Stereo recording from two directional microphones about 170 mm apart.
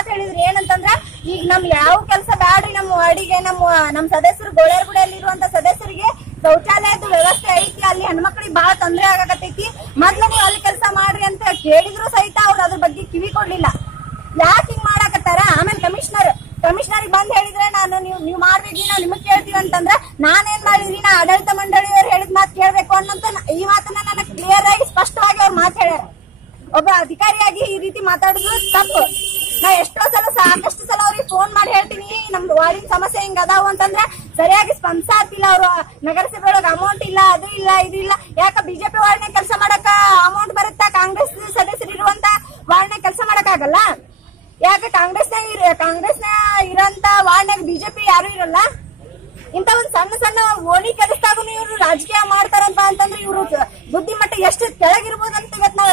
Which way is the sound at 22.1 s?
30° left (ahead or behind).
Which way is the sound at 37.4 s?
40° left (ahead or behind).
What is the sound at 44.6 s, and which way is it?
Speech, 35° left (ahead or behind).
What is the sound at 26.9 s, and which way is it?
A woman's voice, 40° left (ahead or behind).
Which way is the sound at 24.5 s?
30° left (ahead or behind).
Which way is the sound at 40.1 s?
35° left (ahead or behind).